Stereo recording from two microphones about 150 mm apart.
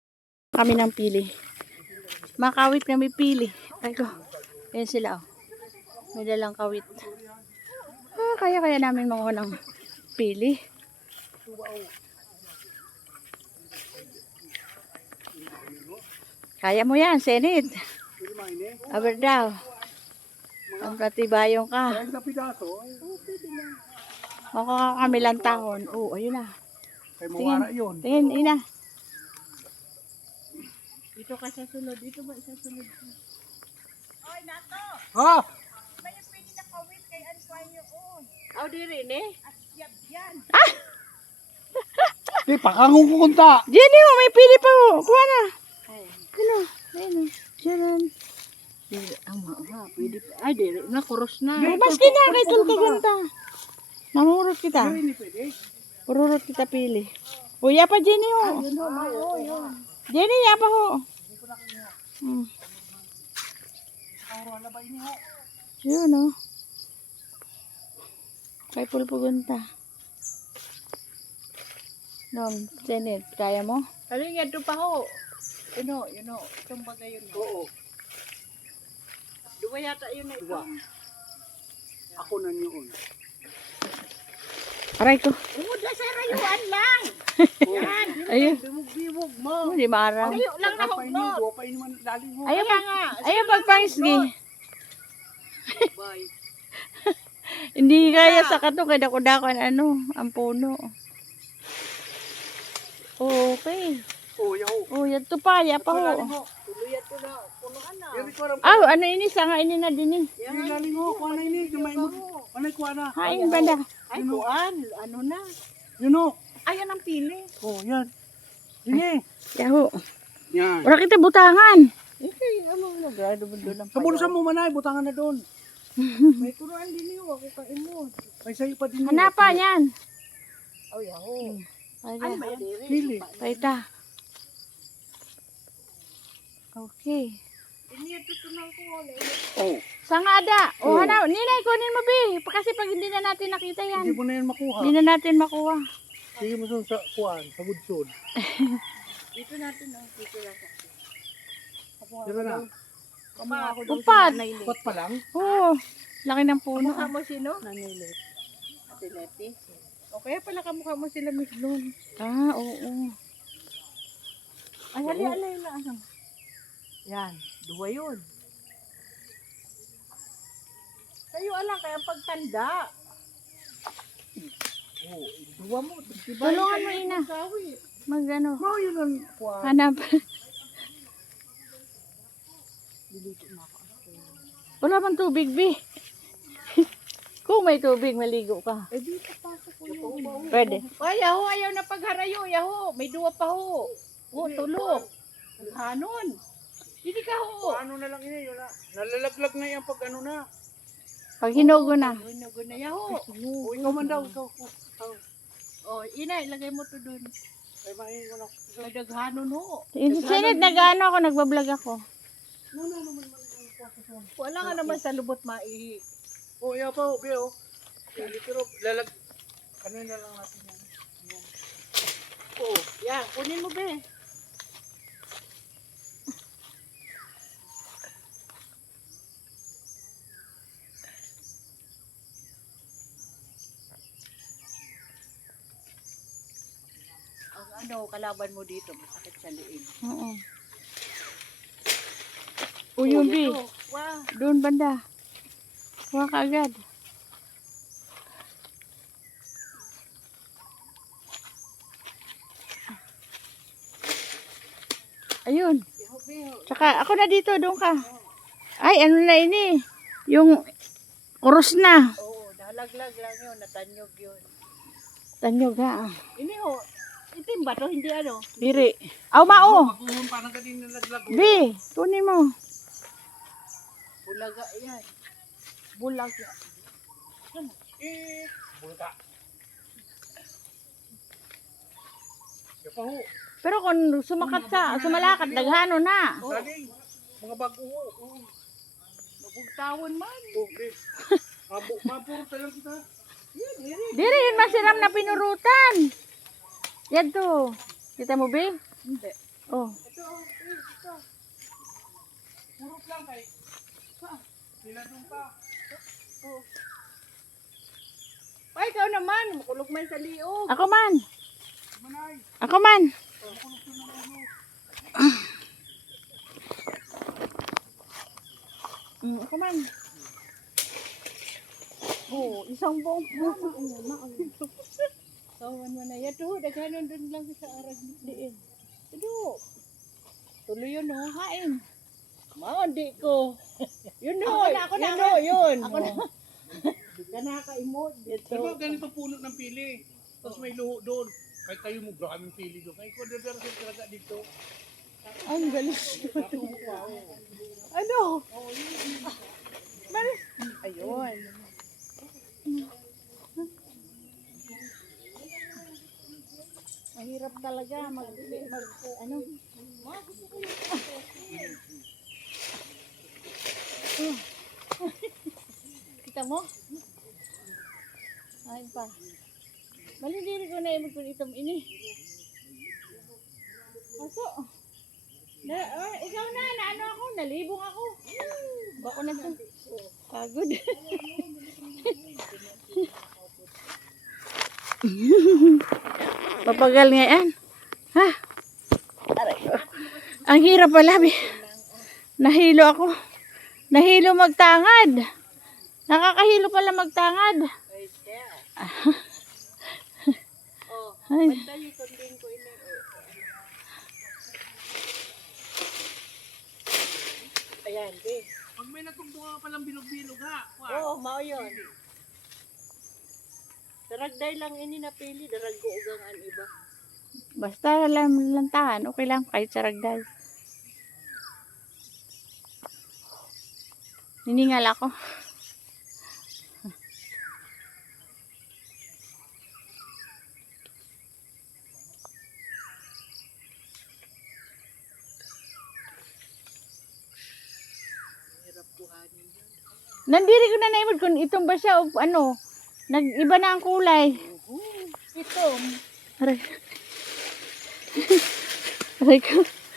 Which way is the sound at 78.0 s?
60° right (ahead or behind).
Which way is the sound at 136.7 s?
10° left (ahead or behind).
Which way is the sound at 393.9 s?
5° left (ahead or behind).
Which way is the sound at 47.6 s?
35° left (ahead or behind).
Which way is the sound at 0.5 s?
25° left (ahead or behind).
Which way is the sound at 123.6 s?
10° left (ahead or behind).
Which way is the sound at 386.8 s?
15° left (ahead or behind).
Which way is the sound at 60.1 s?
25° left (ahead or behind).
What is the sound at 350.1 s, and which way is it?
Speech, 20° left (ahead or behind).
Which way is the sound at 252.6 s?
55° right (ahead or behind).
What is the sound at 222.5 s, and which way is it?
Speech, 50° right (ahead or behind).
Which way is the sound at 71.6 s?
65° right (ahead or behind).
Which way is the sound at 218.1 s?
75° right (ahead or behind).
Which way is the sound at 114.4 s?
10° right (ahead or behind).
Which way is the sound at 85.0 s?
15° left (ahead or behind).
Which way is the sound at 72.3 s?
15° left (ahead or behind).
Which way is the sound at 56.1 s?
40° left (ahead or behind).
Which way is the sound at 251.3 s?
35° right (ahead or behind).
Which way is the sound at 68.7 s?
40° left (ahead or behind).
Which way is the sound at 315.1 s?
20° left (ahead or behind).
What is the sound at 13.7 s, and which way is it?
Cricket, 60° right (ahead or behind).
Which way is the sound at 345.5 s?
10° left (ahead or behind).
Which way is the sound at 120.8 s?
10° left (ahead or behind).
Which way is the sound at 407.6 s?
20° right (ahead or behind).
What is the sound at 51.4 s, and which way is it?
A child's voice, 25° left (ahead or behind).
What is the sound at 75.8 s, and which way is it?
Speech, 15° left (ahead or behind).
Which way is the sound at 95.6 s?
5° left (ahead or behind).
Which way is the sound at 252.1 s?
55° right (ahead or behind).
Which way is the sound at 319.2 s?
70° left (ahead or behind).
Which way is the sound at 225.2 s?
35° right (ahead or behind).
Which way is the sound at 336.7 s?
15° left (ahead or behind).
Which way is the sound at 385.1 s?
90° left.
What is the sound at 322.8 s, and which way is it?
Speech, 20° left (ahead or behind).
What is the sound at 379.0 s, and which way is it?
Speech, 10° left (ahead or behind).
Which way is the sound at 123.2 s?
35° left (ahead or behind).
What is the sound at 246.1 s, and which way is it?
Speech, 10° left (ahead or behind).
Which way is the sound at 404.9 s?
45° left (ahead or behind).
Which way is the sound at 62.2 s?
35° left (ahead or behind).